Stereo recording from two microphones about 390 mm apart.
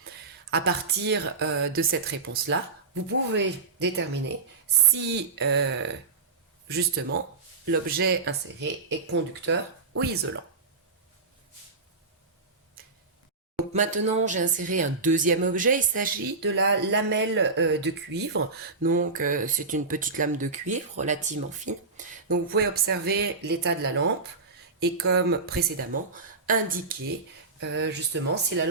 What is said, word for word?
À partir euh, de cette réponse-là, vous pouvez déterminer si, euh, justement, l'objet inséré est conducteur ou isolant. Donc maintenant, j'ai inséré un deuxième objet, il s'agit de la lamelle euh, de cuivre. Donc euh, c'est une petite lame de cuivre relativement fine. Donc vous pouvez observer l'état de la lampe et comme précédemment, indiquer euh, justement si la lampe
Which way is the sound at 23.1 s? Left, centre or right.
Right.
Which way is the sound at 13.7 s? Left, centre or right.
Centre.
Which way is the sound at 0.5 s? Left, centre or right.
Right.